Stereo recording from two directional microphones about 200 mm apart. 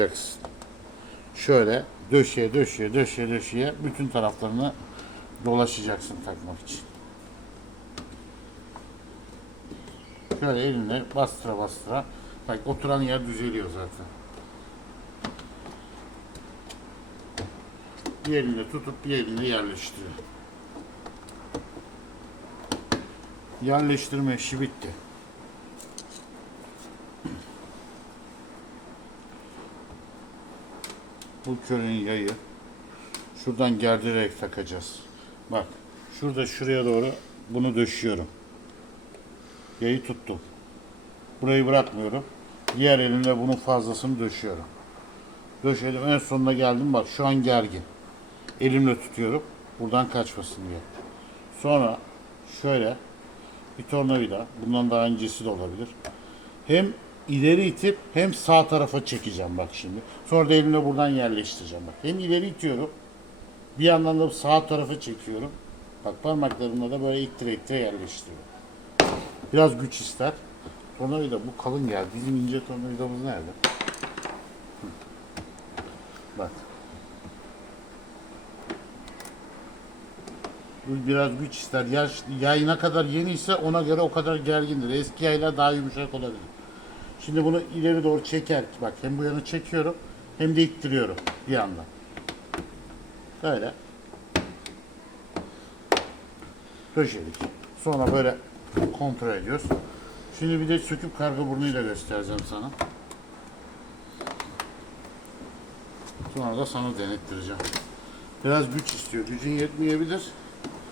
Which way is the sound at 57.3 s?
40° right (ahead or behind).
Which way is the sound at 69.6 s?
25° right (ahead or behind).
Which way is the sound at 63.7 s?
35° right (ahead or behind).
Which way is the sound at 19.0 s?
35° right (ahead or behind).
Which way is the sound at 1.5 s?
25° right (ahead or behind).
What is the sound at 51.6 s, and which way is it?
A man's voice, 35° right (ahead or behind).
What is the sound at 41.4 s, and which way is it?
Speech, 35° right (ahead or behind).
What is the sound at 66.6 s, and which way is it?
Speech, 35° right (ahead or behind).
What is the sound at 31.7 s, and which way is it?
Speech, 35° right (ahead or behind).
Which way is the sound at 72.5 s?
20° right (ahead or behind).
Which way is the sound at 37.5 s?
35° right (ahead or behind).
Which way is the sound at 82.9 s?
25° right (ahead or behind).